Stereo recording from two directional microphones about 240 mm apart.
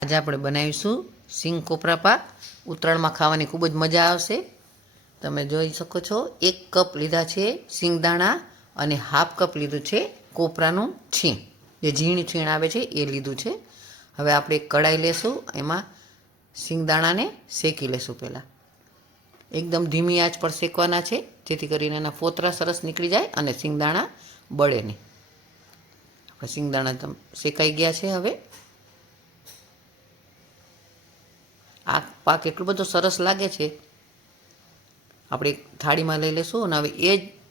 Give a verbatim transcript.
આજે આપણે બનાવીશું સિંગ કોપરા પાક। ઉત્તરાયણમાં ખાવાની ખૂબ જ મજા આવશે। તમે જોઈ શકો છો એક કપ લીધા છે સિંગદાણા અને હાફ કપ લીધું છે કોપરાનું છીણ, જે ઝીણી છીણ આવે છે એ લીધું છે। હવે આપણે એક કઢાઈ લેશું, એમાં સિંગદાણાને શેકી લેશું। પહેલાં એકદમ ધીમી આંચ પર શેકવાના છે, જેથી કરીને એના ફોતરા સરસ નીકળી જાય અને સિંગદાણા બળે નહીં। આપણે સિંગદાણા શેકાઈ ગયા છે। હવે આ પાક એટલો બધો સરસ લાગે છે, આપણે થાળીમાં લઈ લેશું અને હવે એ જ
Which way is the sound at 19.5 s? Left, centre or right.
Centre.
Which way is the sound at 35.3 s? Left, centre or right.
Right.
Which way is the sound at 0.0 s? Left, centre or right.
Centre.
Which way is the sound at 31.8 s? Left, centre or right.
Right.